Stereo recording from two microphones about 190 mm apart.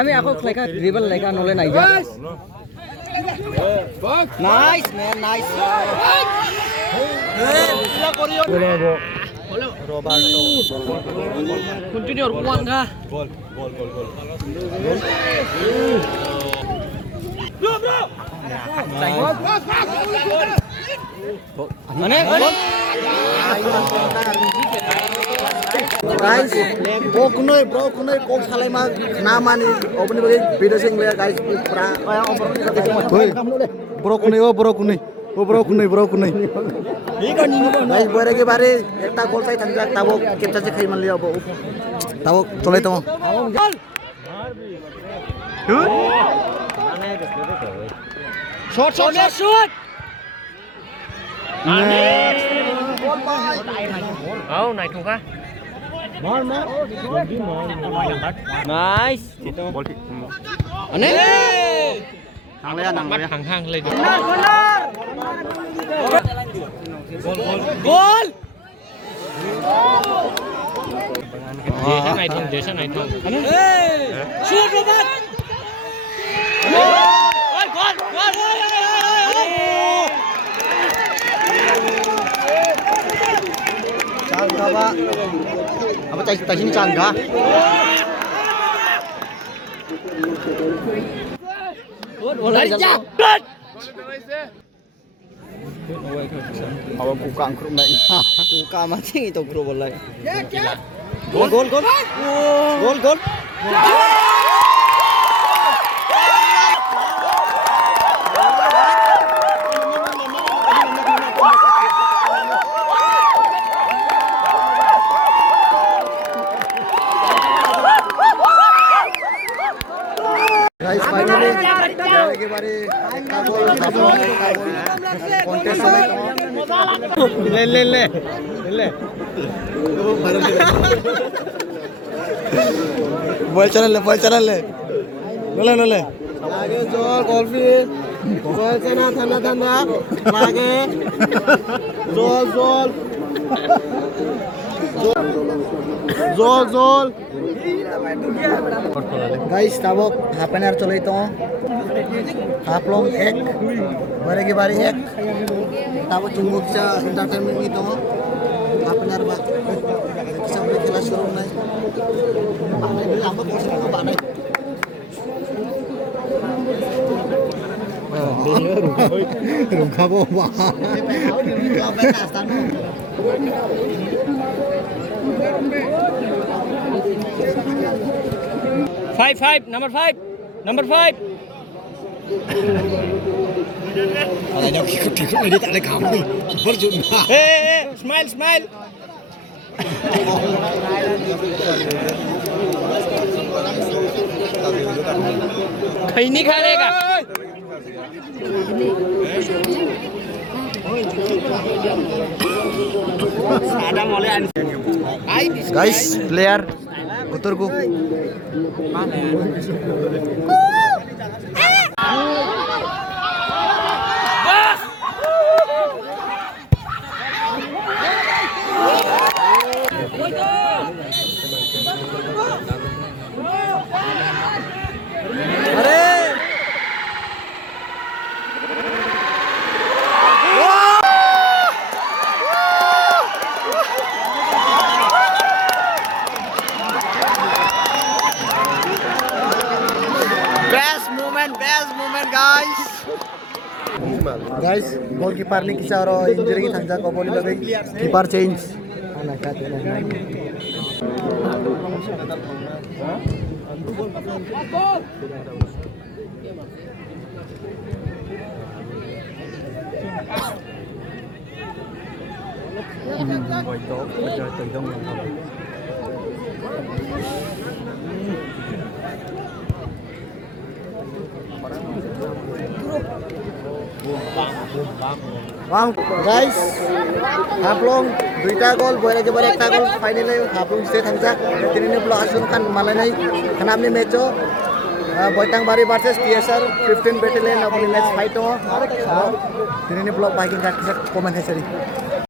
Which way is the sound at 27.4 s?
45° left (ahead or behind).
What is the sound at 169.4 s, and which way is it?
Speech, 55° right (ahead or behind).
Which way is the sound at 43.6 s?
50° left (ahead or behind).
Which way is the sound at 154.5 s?
20° left (ahead or behind).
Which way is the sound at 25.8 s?
50° left (ahead or behind).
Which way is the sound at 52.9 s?
15° right (ahead or behind).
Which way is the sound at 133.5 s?
30° left (ahead or behind).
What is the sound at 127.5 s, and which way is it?
A man's voice, 70° left (ahead or behind).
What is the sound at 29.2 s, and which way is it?
A man's voice, 15° left (ahead or behind).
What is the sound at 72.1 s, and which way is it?
Speech, 45° left (ahead or behind).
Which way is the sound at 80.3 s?
45° right (ahead or behind).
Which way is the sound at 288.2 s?
10° left (ahead or behind).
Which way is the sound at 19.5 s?
55° left (ahead or behind).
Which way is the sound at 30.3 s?
15° left (ahead or behind).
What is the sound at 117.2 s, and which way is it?
Crowd, 5° right (ahead or behind).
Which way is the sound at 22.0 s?
45° left (ahead or behind).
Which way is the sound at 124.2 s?
40° left (ahead or behind).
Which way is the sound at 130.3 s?
65° left (ahead or behind).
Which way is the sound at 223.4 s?
45° right (ahead or behind).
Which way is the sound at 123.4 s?
50° right (ahead or behind).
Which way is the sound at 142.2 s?
30° left (ahead or behind).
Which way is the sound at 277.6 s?
10° left (ahead or behind).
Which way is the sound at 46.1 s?
40° right (ahead or behind).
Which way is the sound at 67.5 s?
50° left (ahead or behind).